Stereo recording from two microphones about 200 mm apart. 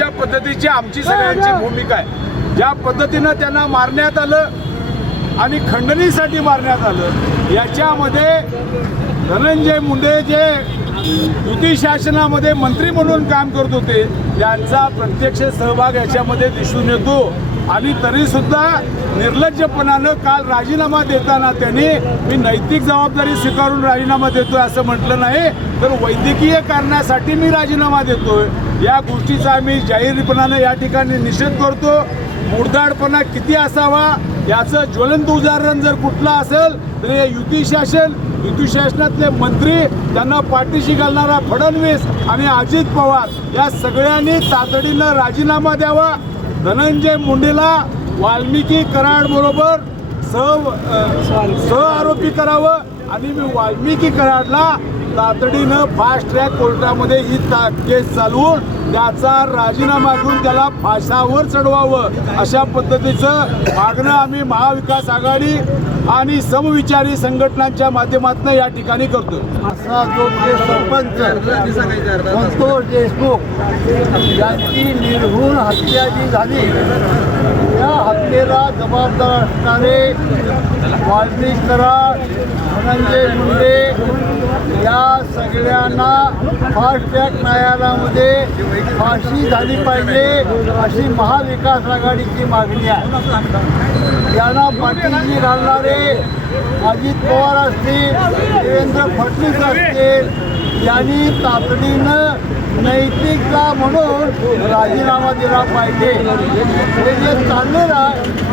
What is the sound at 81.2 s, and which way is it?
Speech, 20° right (ahead or behind).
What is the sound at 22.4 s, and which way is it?
Speech, 25° right (ahead or behind).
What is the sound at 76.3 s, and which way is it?
Speech, 20° right (ahead or behind).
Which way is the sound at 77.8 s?
20° right (ahead or behind).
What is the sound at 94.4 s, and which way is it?
Speech, 20° right (ahead or behind).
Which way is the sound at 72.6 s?
15° right (ahead or behind).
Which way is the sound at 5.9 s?
20° right (ahead or behind).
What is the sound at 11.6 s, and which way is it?
Speech, 25° right (ahead or behind).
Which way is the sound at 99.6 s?
20° right (ahead or behind).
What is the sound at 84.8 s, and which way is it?
Speech, 20° right (ahead or behind).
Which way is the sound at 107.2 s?
20° right (ahead or behind).